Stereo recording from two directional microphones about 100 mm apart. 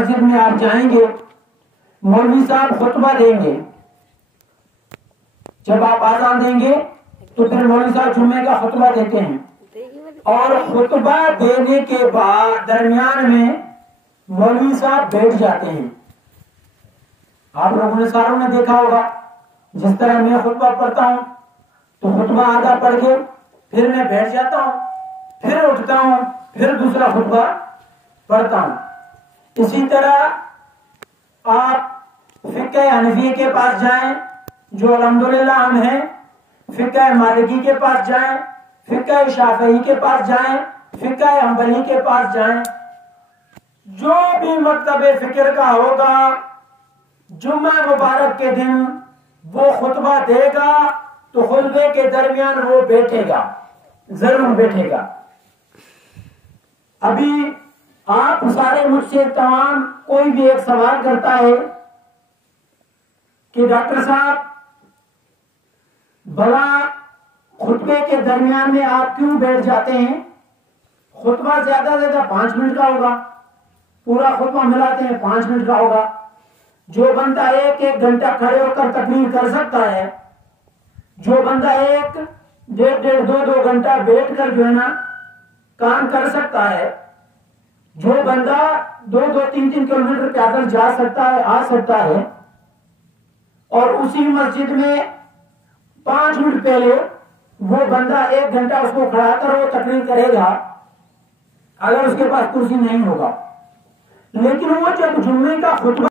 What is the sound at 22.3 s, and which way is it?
Speech, 35° left (ahead or behind).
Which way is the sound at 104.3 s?
30° left (ahead or behind).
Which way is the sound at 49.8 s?
40° left (ahead or behind).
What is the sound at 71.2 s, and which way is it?
A man's voice, 30° left (ahead or behind).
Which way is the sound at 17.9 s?
35° left (ahead or behind).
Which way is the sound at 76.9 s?
35° left (ahead or behind).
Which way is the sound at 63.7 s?
25° left (ahead or behind).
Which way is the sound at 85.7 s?
30° left (ahead or behind).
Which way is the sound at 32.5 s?
35° left (ahead or behind).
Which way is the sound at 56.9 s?
35° left (ahead or behind).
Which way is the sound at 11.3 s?
40° left (ahead or behind).